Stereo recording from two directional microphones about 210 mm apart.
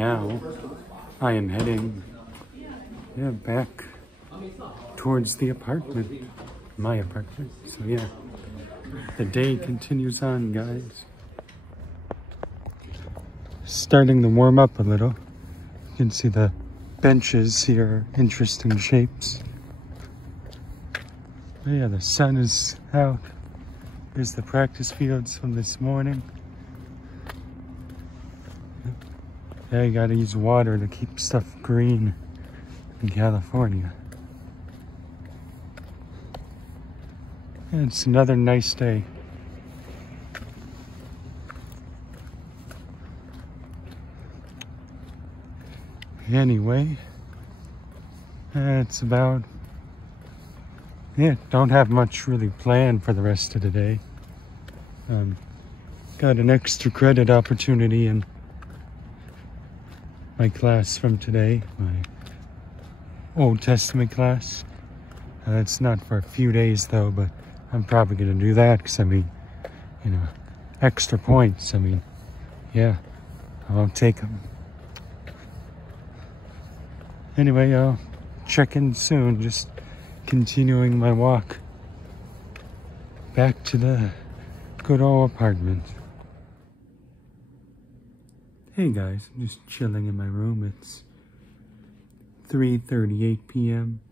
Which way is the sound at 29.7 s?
Centre (ahead or behind).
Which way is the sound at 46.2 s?
20° right (ahead or behind).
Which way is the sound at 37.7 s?
5° right (ahead or behind).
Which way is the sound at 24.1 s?
10° right (ahead or behind).